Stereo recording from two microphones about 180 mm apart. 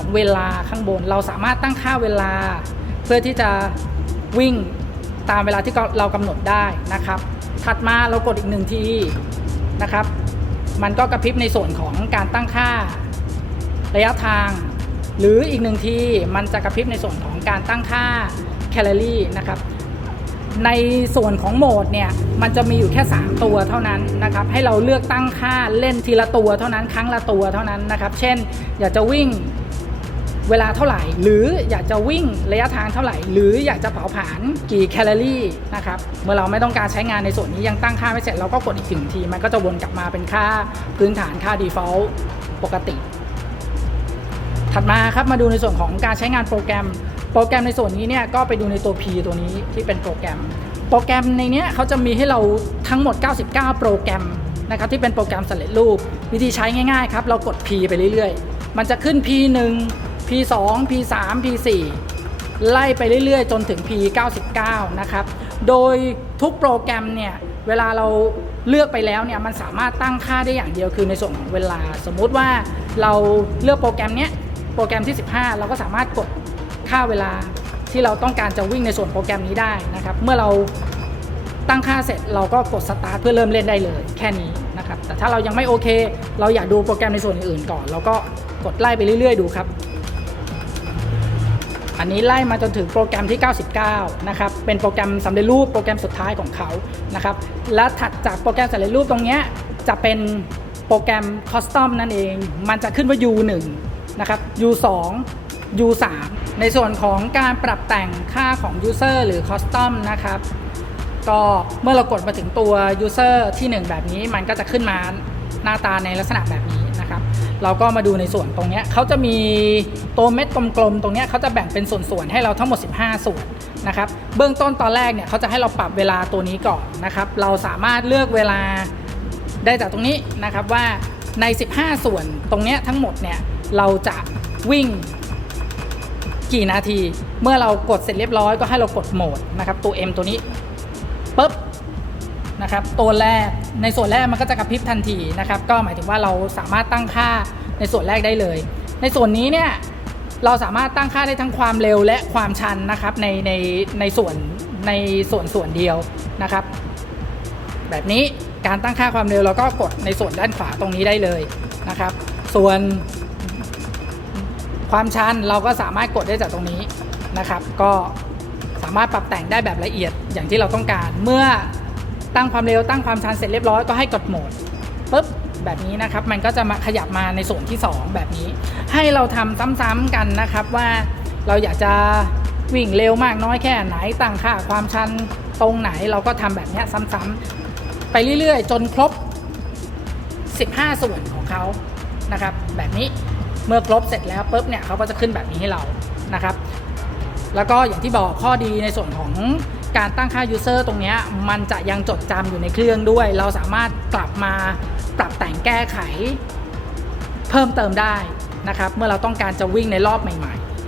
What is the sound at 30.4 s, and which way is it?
Speech, 5° right (ahead or behind).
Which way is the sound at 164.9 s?
Centre (ahead or behind).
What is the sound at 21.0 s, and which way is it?
Speech, 15° right (ahead or behind).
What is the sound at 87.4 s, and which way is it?
Speech, centre (ahead or behind).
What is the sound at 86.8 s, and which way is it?
Speech, 15° left (ahead or behind).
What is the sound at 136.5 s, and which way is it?
Speech, centre (ahead or behind).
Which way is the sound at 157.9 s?
Centre (ahead or behind).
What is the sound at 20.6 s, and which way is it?
Speech, 5° right (ahead or behind).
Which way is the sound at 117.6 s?
Centre (ahead or behind).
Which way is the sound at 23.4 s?
10° right (ahead or behind).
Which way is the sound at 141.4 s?
5° right (ahead or behind).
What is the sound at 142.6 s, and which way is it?
Speech, centre (ahead or behind).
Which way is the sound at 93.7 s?
5° right (ahead or behind).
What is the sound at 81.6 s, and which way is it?
Speech, centre (ahead or behind).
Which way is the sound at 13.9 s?
5° right (ahead or behind).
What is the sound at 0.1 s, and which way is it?
Speech, 5° right (ahead or behind).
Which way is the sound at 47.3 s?
Centre (ahead or behind).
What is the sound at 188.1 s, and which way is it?
Speech, centre (ahead or behind).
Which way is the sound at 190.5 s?
Centre (ahead or behind).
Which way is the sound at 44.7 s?
5° right (ahead or behind).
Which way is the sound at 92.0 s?
Centre (ahead or behind).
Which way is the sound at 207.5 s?
5° left (ahead or behind).